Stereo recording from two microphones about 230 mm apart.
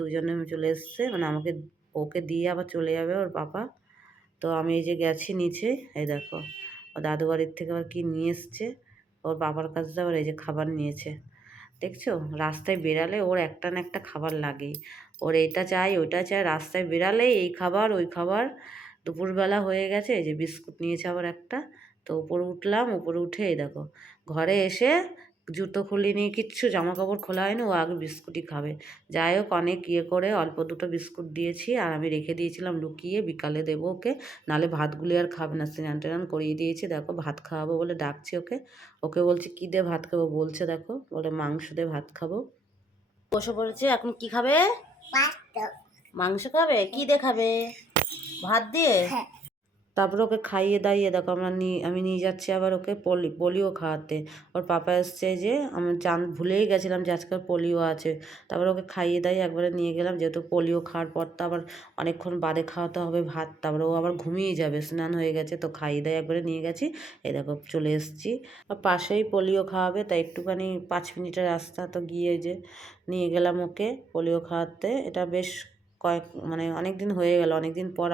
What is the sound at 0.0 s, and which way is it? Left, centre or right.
A woman's voice, centre.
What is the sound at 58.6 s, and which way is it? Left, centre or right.
Speech, centre.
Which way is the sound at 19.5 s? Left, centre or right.
Centre.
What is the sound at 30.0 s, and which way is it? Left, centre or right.
Speech, centre.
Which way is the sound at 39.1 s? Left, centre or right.
Centre.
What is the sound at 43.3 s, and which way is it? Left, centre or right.
A child's voice, centre.